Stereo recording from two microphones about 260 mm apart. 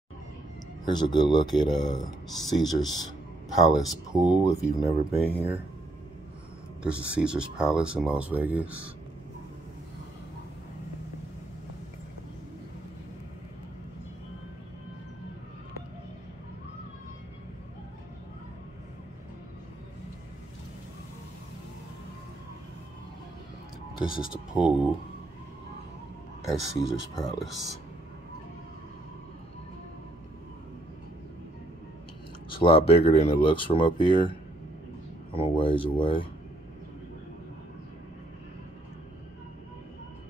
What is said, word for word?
Here's a good look at uh, Caesar's Palace Pool if you've never been here. There's a Caesar's Palace in Las Vegas. This is the pool at Caesar's Palace. It's a lot bigger than it looks from up here. I'm a ways away.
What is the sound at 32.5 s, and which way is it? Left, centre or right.
Speech, left.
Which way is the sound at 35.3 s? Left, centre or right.
Left.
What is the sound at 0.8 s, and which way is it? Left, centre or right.
Speech, centre.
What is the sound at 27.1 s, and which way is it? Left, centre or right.
Speech, centre.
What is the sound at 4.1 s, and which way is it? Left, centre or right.
Speech, centre.